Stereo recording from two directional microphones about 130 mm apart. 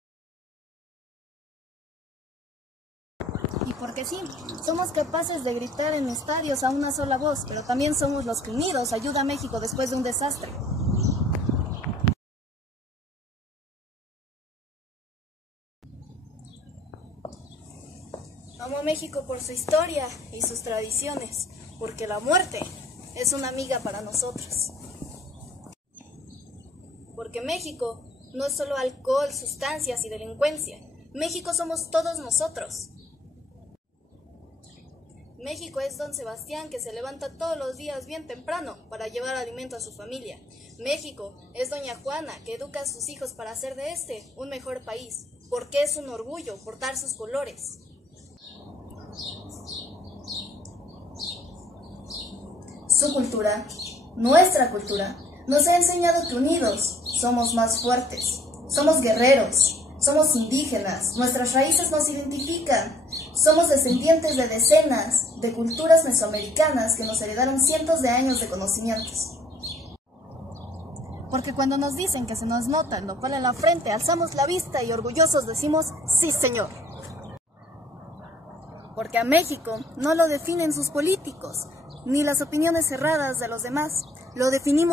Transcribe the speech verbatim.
Y porque sí, somos capaces de gritar en estadios a una sola voz, pero también somos los que unidos ayuda a México después de un desastre. Amo a México por su historia y sus tradiciones, porque la muerte es una amiga para nosotros. Porque México no es solo alcohol, sustancias y delincuencia. México somos todos nosotros. México es don Sebastián, que se levanta todos los días bien temprano para llevar alimento a su familia. México es doña Juana, que educa a sus hijos para hacer de este un mejor país, porque es un orgullo portar sus colores. Su cultura, nuestra cultura, nos ha enseñado que unidos somos más fuertes, somos guerreros, somos indígenas, nuestras raíces nos identifican, somos descendientes de decenas de culturas mesoamericanas que nos heredaron cientos de años de conocimientos. Porque cuando nos dicen que se nos nota el nopal en la frente, alzamos la vista y orgullosos decimos, ¡sí, señor! Porque a México no lo definen sus políticos, ni las opiniones cerradas de los demás, lo definimos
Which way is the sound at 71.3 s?
25° right (ahead or behind).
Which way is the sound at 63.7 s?
25° right (ahead or behind).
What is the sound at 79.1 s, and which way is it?
A woman's voice, 20° right (ahead or behind).